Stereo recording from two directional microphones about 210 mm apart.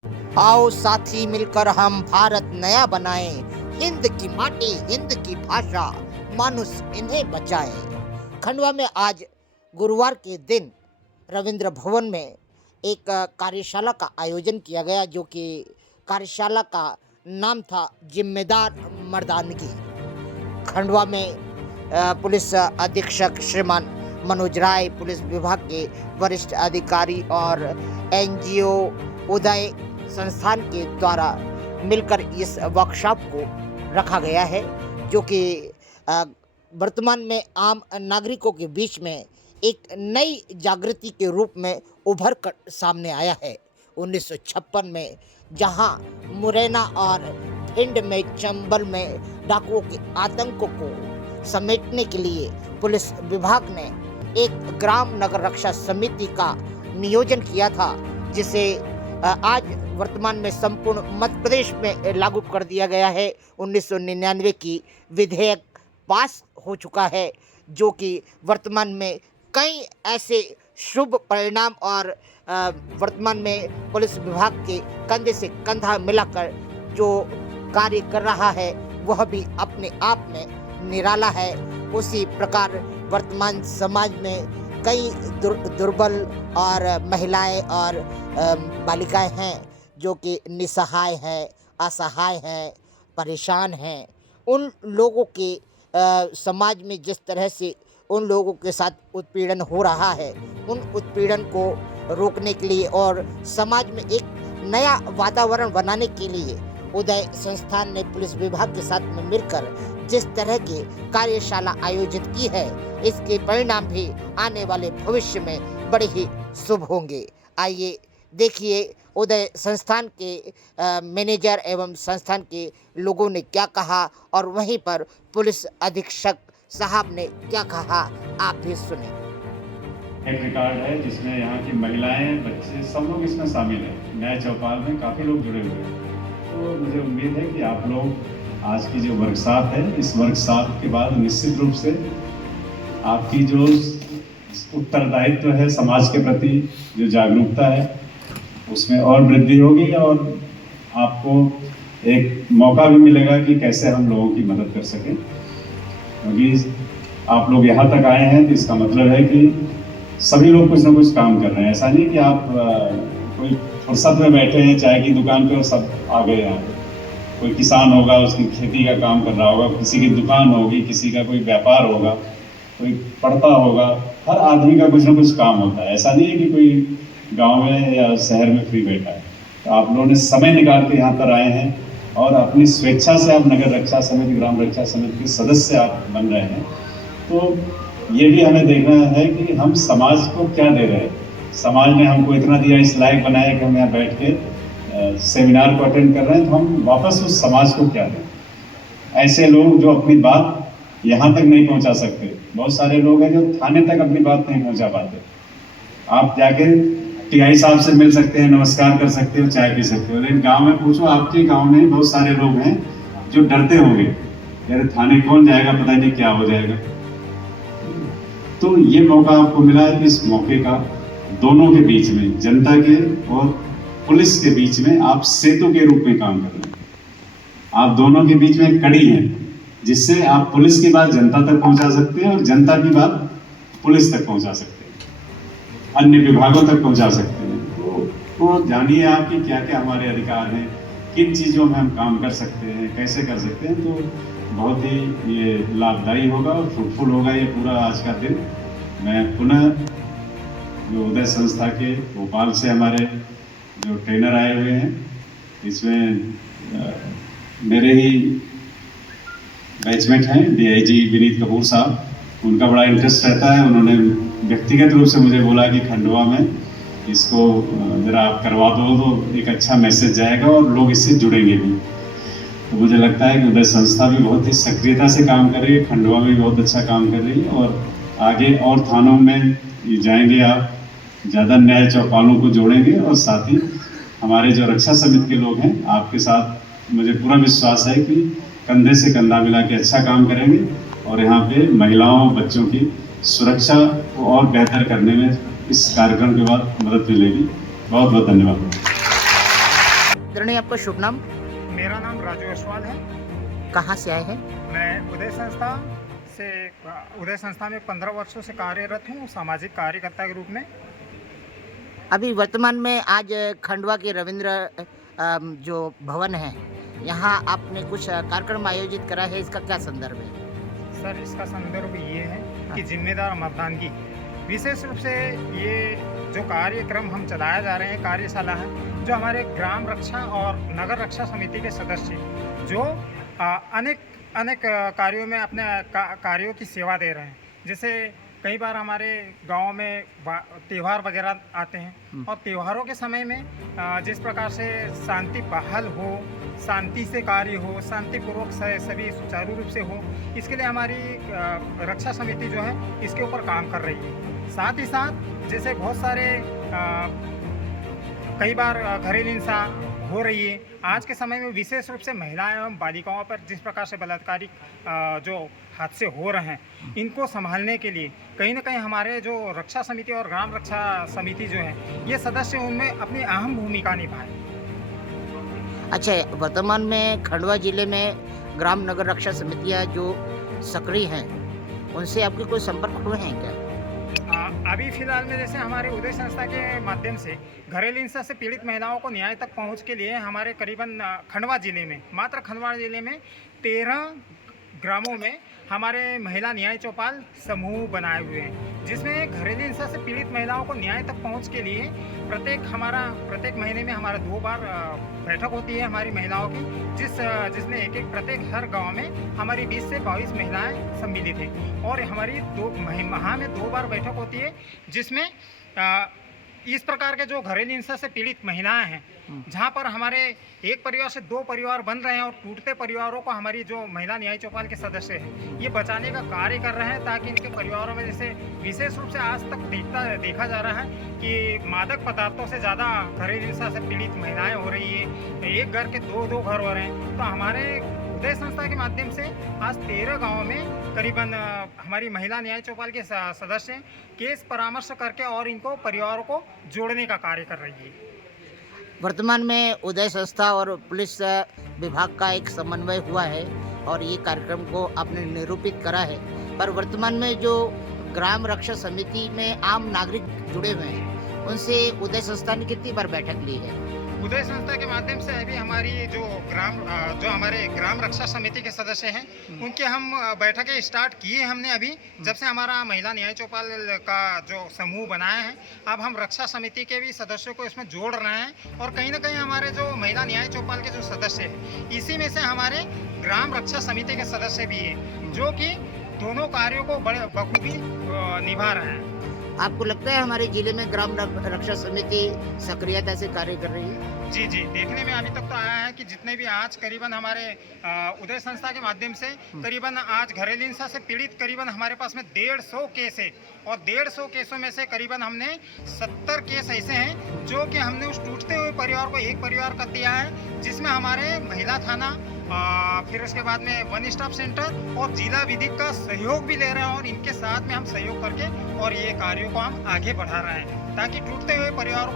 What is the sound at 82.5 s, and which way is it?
Speech, 20° left (ahead or behind).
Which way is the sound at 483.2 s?
10° right (ahead or behind).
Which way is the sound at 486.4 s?
10° right (ahead or behind).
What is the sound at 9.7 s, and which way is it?
Speech, 25° left (ahead or behind).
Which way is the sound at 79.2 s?
20° left (ahead or behind).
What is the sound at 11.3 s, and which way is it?
Speech, 20° left (ahead or behind).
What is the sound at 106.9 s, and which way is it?
Speech, 40° left (ahead or behind).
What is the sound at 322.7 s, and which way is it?
Speech, 15° right (ahead or behind).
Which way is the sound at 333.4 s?
15° right (ahead or behind).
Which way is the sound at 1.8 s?
40° right (ahead or behind).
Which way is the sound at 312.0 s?
15° right (ahead or behind).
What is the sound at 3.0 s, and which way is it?
Speech, 5° right (ahead or behind).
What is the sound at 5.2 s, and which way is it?
Speech, 5° left (ahead or behind).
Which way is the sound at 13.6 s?
25° left (ahead or behind).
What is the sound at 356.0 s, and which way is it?
Music, 20° right (ahead or behind).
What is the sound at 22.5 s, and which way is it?
Speech, 15° left (ahead or behind).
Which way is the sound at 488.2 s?
10° right (ahead or behind).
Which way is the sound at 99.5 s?
15° left (ahead or behind).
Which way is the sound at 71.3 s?
15° right (ahead or behind).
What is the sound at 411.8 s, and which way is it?
A man's voice, 15° right (ahead or behind).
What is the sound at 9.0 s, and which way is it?
Speech, 5° left (ahead or behind).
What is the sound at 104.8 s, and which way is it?
Speech, 10° left (ahead or behind).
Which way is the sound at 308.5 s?
15° right (ahead or behind).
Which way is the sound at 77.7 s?
15° right (ahead or behind).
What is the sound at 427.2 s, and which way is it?
Speech, 15° right (ahead or behind).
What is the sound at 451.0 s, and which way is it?
Speech, 15° right (ahead or behind).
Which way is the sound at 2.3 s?
20° right (ahead or behind).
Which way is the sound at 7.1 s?
25° left (ahead or behind).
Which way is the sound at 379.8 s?
15° right (ahead or behind).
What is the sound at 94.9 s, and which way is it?
Speech, 20° left (ahead or behind).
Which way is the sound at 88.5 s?
10° left (ahead or behind).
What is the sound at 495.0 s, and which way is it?
A man's voice, 10° right (ahead or behind).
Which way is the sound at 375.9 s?
15° right (ahead or behind).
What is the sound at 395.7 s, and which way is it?
Speech, 20° right (ahead or behind).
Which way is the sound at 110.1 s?
30° left (ahead or behind).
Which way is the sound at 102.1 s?
15° left (ahead or behind).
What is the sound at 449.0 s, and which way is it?
Speech, 15° right (ahead or behind).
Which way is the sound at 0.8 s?
10° right (ahead or behind).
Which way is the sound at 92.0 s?
15° left (ahead or behind).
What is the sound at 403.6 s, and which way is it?
A man's voice, 20° right (ahead or behind).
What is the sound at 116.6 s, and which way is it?
A woman's voice, centre (ahead or behind).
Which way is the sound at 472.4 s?
10° right (ahead or behind).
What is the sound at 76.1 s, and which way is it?
Speech, 5° right (ahead or behind).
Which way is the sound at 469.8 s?
5° right (ahead or behind).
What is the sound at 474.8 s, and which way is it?
A man's voice, 10° right (ahead or behind).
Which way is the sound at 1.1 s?
25° right (ahead or behind).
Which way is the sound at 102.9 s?
30° left (ahead or behind).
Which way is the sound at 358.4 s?
20° right (ahead or behind).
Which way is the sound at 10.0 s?
10° left (ahead or behind).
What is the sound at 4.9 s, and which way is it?
Speech, 20° right (ahead or behind).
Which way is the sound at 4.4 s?
Centre (ahead or behind).